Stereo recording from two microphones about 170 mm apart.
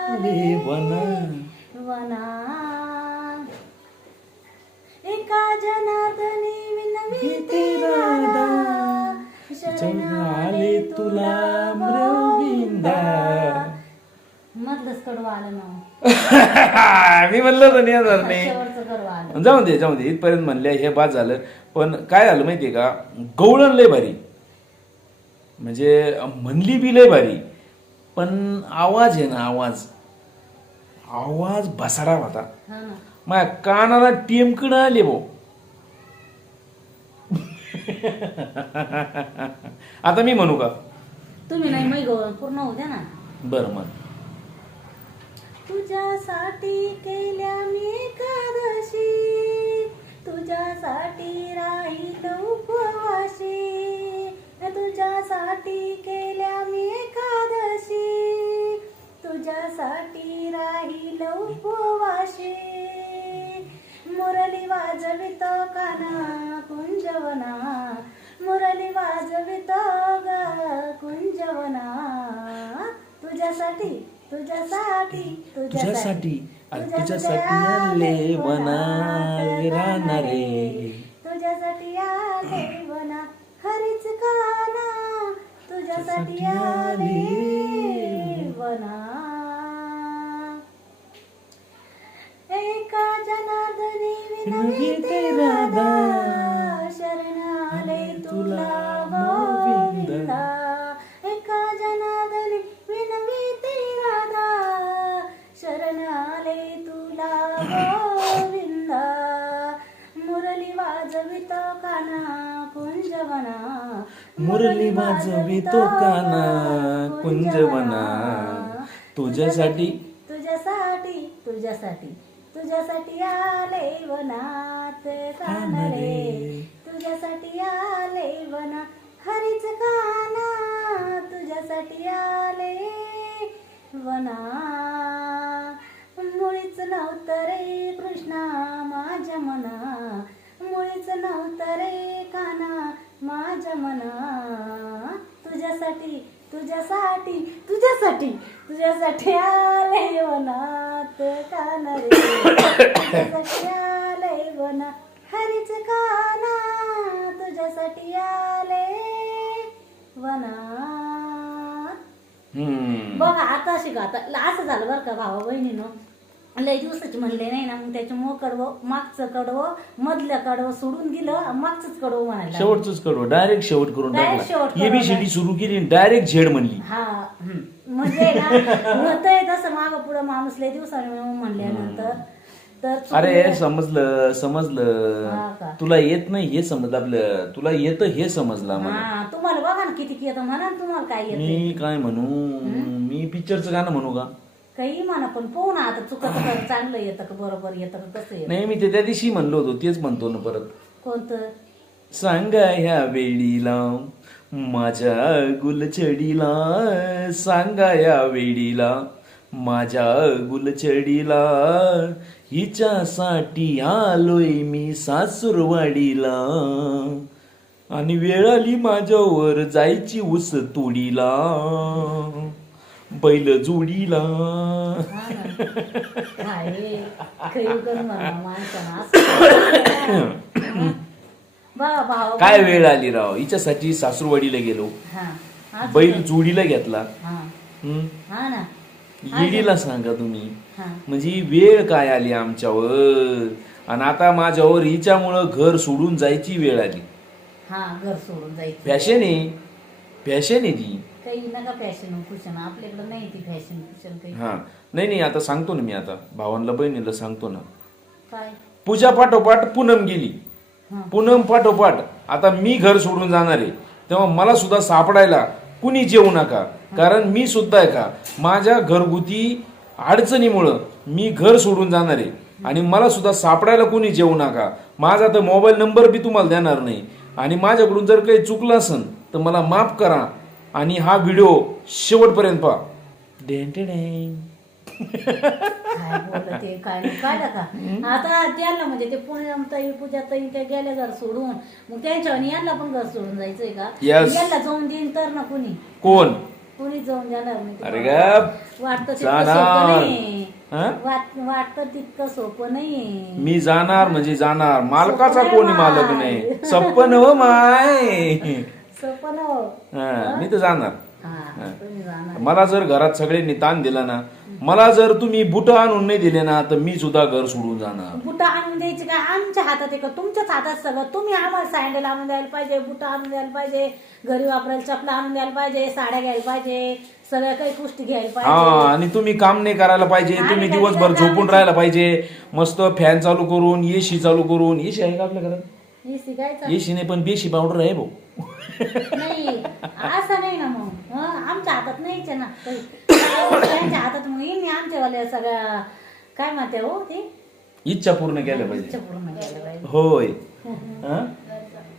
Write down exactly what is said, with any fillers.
वना वना एका जनार्दनी विनविते राधा शरणाले तुला मृविंदा. मधलंच कडवं आलं ना. मी म्हणलं होतं नाही येणार नाही. जाऊन दे जाऊन दे इथपर्यंत म्हणले हे बाद झालं. पण काय झालं माहितीये का, गवळण लय भारी म्हणजे म्हणली बी लय भारी, पण आवाज आहे ना आवाज आवाज बसाडा होता. माझ्या कानाला टेमकडं आले भाऊ. आता मी म्हणू का? तुम्ही नाही मै पूर्ण होऊ द्या ना. बरं मग तुझ्यासाठी केल्या मी एकादशी, तुझ्यासाठी राहील उपवाशी, तुझ्यासाठी केल्या मी एकादशी, तुझ्यासाठी राहील उपवाशी. मुरली वाजवितो काना कुंजवना, मुरली वाजवितो ग कुंजवना. तुझ्यासाठी तुझ्यासाठी तुझ्यासाठी तुझ्यासाठी आले वना राहणारे, तुझ्यासाठी आले वना हरीच काना, तुझ्यासाठी आले वना. एका जनार्दनी विनविते राधा शरण आले तुला गोविंदा. एका जनार्दनी विनविते राधा शरण आले तुला गोविंदा. मुरली वाजवितो काना कुंजवना, मुरली वाजवितो काना कुंजवना. तुझ्यासाठी तुझ्यासाठी तुझ्यासाठी तुझ्यासाठी आले वनात काना रे, तुझ्यासाठी आले वना हरीच काना, तुझ्यासाठी आले वना. मुळीच नव्हतं रे कृष्णा माझ्या मना, मुळीच नव्हतं रे काना माझ्या मना. तुझ्यासाठी तुझ्यासाठी तुझ्यासाठी तुझ्यासाठी आले वनात काना रे, तुझ्यासाठी आले वना हरीच काना, तुझ्यासाठी आले वना. बघा आता शिका आता असं झालं बरं का भावा बहिणीनं, लय दिवसाची म्हणले नाही ना, मग त्याच्यामुळं कडवं मागचं कडवं मधलं कडवं सोडून गेलं, मागचंच कडवं म्हणायला शेवटच कडवं डायरेक्ट शेवट करून एबीसीडी सुरू केली डायरेक्ट झेड म्हणली. हा म्हणजे होतंय तसं मागं पुढं माणूस लय दिवसाने म्हणल्यानंतर अरे समजलं समजलं तुला येत नाही हे समजलं आपलं तुला येतं हे समजलं मला. तुम्हाला बघा ना किती येतं म्हणा तुम्हाला काय येतं. मी काय म्हणू मी पिक्चरचं गाणं म्हणू का काही म्हणा पण पोहू ना आता चुकत चांगलं येतं का बरोबर येतं का कसं येतं. नाही मी ते त्या दिवशी म्हणलो होतो तेच म्हणतो ना परत. कोणतं सांगा ह्या वेळीला माझ्या गुलछडीला सांगा या वेळीला माझ्या गुलछडीला हिच्यासाठी आलोय मी सासूरवाडीला आणि वेळ आली माझ्यावर जायची ऊस तोडीला बैल जोडीला. काय वेळ आली राव हिच्यासाठी सासूरवाडीला गेलो बैल जोडीला घेतला. येडीला सांगा तुम्ही म्हणजे वेळ काय आली आमच्यावर आणि आता माझ्यावर हिच्यामुळं घर सोडून जायची वेळ आली. घर सोडून जायची फॅशन आहे फॅशन आहे ती काही नका फॅशन कुशन आपल्याकडे नाही ती फॅशन कुशन काही. हा नाही नाही आता सांगतो ना मी आता भावांना बहिणीला सांगतो ना. काय पूजा पाठोपाठ पूनम गेली पूनम पाठोपाठ आता मी घर सोडून जाणार आहे तेव्हा मला सुद्धा सापडायला कुणी जेवू नका कारण मी सुद्धा आहे का माझ्या घरगुती अडचणीमुळं मी घर सोडून जाणार आहे आणि मला सुद्धा सापडायला कुणी जेवू नका. माझा तर मोबाईल नंबर बी तुम्हाला देणार नाही आणि माझ्याकडून जर काही चुकलं असेल तर मला माफ करा आणि हा व्हिडिओ शेवटपर्यंत पहा. काय बोलते काय काय आता त्यांना म्हणजे ते पूनम ताई पूजा ताई त्या गेल्या घर सोडून मग त्यांच्या यांना पण घर सोडून जायचंय का यांना जाऊन देईन तर ना कुणी कोण कुणी जाऊन जाणार नाही. वाटतं वाटतं तितकं सोपं नाही. मी जाणार म्हणजे जाणार मालकाचा कोणी मालक नाही सप्पन हो माय सप्पन हो मी तर जाणार. मला जर घरात सगळ्यांनी ताण दिला ना मला जर तुम्ही बुट आणून नाही दिले ना तर मी सुद्धा घर सोडून जाणार. बुट आणून द्यायचे काय आमच्या हातात आहे का तुमच्याच हातात सगळं. तुम्ही आम्हाला सँडल आणून द्यायला पाहिजे बुट आणून द्यायला पाहिजे घरी वापरायला चपला आणून द्यायला पाहिजे साड्या घ्यायला पाहिजे सगळ्या काही गोष्टी घ्यायला पाहिजे. आणि तुम्ही काम नाही करायला पाहिजे तुम्ही दिवसभर झोपून राहायला पाहिजे मस्त फॅन चालू करून एसी चालू करून. एसी आहे का आपल्या घरात एसी काय एसी नाही पण बेशी पावडर आहे भाऊ. नाही असं नाही ना मग आमच्या हातात नाहीच ना त्यांच्या हातात मग येईन आमच्यावाल्या सगळ्या काय म्हणते हो ते इच्छा पूर्ण केल्या पाहिजे. इच्छा पूर्ण केल्या पाहिजे होय.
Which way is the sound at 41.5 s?
20° right (ahead or behind).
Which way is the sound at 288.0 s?
20° right (ahead or behind).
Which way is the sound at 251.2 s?
15° right (ahead or behind).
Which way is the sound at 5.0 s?
15° right (ahead or behind).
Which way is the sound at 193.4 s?
Centre (ahead or behind).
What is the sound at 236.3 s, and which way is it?
Speech, 5° left (ahead or behind).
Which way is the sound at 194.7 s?
15° right (ahead or behind).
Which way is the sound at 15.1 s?
20° right (ahead or behind).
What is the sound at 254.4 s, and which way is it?
Speech, 5° left (ahead or behind).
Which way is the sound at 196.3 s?
10° left (ahead or behind).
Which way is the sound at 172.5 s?
10° left (ahead or behind).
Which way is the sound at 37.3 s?
5° right (ahead or behind).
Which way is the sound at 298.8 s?
20° right (ahead or behind).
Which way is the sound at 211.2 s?
5° left (ahead or behind).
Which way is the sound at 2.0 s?
15° right (ahead or behind).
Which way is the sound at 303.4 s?
5° left (ahead or behind).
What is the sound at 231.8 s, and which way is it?
A woman's voice, 15° right (ahead or behind).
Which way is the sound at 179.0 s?
20° right (ahead or behind).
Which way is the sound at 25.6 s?
5° left (ahead or behind).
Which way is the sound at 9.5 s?
20° right (ahead or behind).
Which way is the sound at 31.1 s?
Centre (ahead or behind).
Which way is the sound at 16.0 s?
Centre (ahead or behind).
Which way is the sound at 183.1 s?
10° left (ahead or behind).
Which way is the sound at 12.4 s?
Centre (ahead or behind).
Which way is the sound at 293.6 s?
20° right (ahead or behind).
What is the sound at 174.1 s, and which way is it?
A woman's voice, 15° right (ahead or behind).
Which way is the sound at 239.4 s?
5° left (ahead or behind).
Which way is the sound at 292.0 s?
25° right (ahead or behind).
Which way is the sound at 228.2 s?
Centre (ahead or behind).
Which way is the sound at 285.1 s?
Centre (ahead or behind).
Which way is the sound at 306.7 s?
5° left (ahead or behind).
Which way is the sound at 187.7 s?
Centre (ahead or behind).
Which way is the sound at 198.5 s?
5° left (ahead or behind).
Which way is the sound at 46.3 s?
20° right (ahead or behind).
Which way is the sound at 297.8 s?
Centre (ahead or behind).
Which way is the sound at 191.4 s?
10° left (ahead or behind).